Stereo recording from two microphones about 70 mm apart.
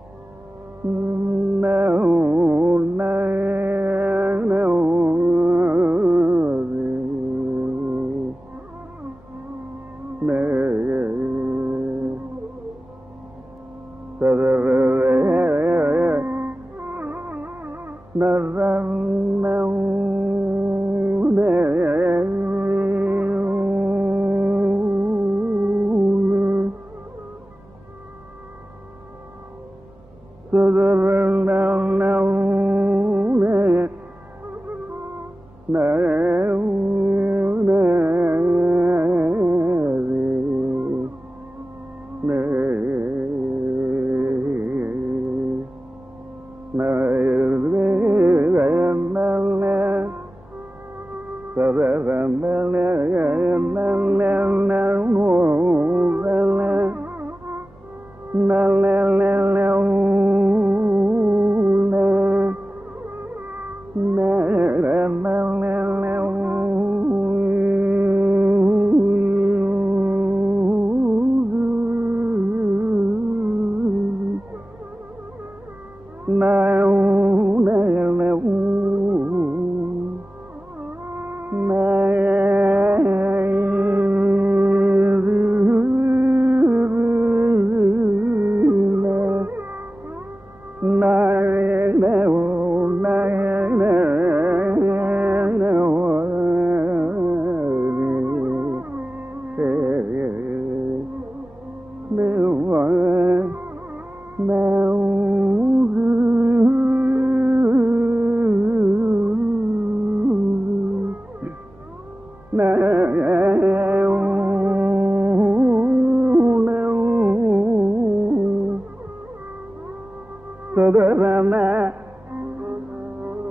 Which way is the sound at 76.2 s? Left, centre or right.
Right.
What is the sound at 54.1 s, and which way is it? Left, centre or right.
Music, right.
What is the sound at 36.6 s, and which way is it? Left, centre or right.
Carnatic music, right.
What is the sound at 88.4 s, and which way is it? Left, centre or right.
Music, right.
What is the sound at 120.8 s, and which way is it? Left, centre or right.
Music, right.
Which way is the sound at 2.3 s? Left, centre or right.
Right.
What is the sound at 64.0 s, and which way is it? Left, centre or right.
Music, right.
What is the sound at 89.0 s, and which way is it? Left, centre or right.
Music, right.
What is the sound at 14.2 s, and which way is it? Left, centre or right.
Music, right.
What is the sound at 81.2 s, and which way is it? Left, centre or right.
Music, right.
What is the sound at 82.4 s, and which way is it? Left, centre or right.
Music, right.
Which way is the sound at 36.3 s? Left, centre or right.
Right.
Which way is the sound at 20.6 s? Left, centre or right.
Right.